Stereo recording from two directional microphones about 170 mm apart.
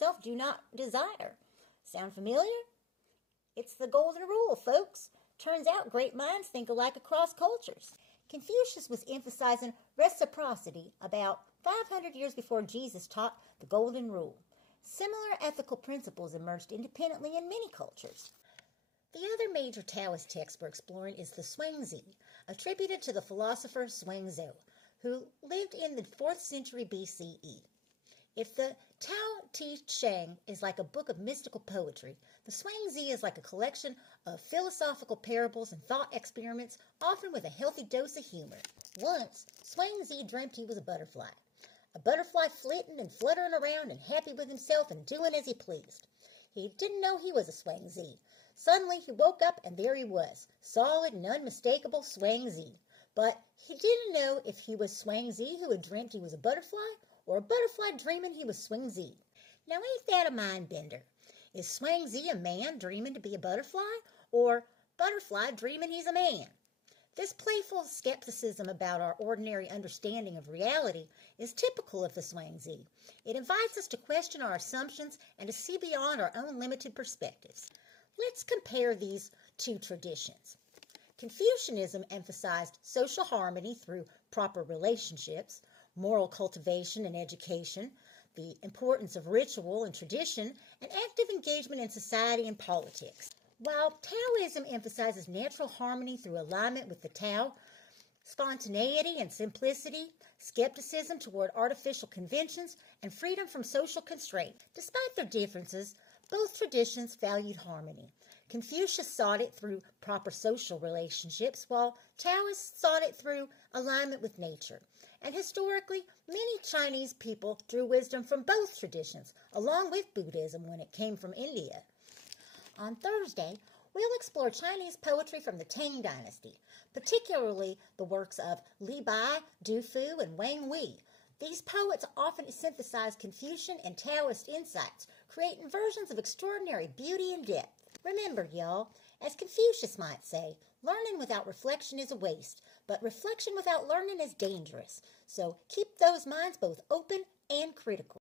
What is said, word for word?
self do not desire. Sound familiar? It's the golden rule, folks. Turns out great minds think alike across cultures. Confucius was emphasizing reciprocity about five hundred years before Jesus taught the golden rule. Similar ethical principles emerged independently in many cultures. The other major Taoist text we're exploring is the Zhuangzi, attributed to the philosopher Zhuangzi, who lived in the fourth century B C E. If the Tao Te Ching is like a book of mystical poetry, the Zhuangzi is like a collection of philosophical parables and thought experiments, often with a healthy dose of humor. Once, Zhuangzi dreamt he was a butterfly. A butterfly flitting and fluttering around and happy with himself and doing as he pleased. He didn't know he was a Zhuangzi. Suddenly he woke up and there he was, solid and unmistakable Zhuangzi. But he didn't know if he was Zhuangzi who had dreamt he was a butterfly, or a butterfly dreaming he was Zhuangzi. Now ain't that a mind bender? Is Zhuangzi a man dreaming to be a butterfly, or butterfly dreaming he's a man? This playful skepticism about our ordinary understanding of reality is typical of the Zhuangzi. It invites us to question our assumptions and to see beyond our own limited perspectives. Let's compare these two traditions. Confucianism emphasized social harmony through proper relationships, moral cultivation and education, the importance of ritual and tradition, and active engagement in society and politics. While Taoism emphasizes natural harmony through alignment with the Tao, spontaneity and simplicity, skepticism toward artificial conventions, and freedom from social constraint. Despite their differences, both traditions valued harmony. Confucius sought it through proper social relationships, while Taoists sought it through alignment with nature. And historically, many Chinese people drew wisdom from both traditions, along with Buddhism when it came from India. On Thursday, we'll explore Chinese poetry from the Tang Dynasty, particularly the works of Li Bai, Du Fu, and Wang Wei. These poets often synthesize Confucian and Taoist insights, creating versions of extraordinary beauty and depth. Remember, y'all, as Confucius might say, learning without reflection is a waste, but reflection without learning is dangerous. So keep those minds both open and critical.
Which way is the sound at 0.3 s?
35° right (ahead or behind).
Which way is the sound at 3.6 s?
35° right (ahead or behind).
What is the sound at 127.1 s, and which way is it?
Speech, 20° right (ahead or behind).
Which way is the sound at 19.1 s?
20° right (ahead or behind).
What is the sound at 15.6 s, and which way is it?
Speech, 20° right (ahead or behind).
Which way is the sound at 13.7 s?
20° right (ahead or behind).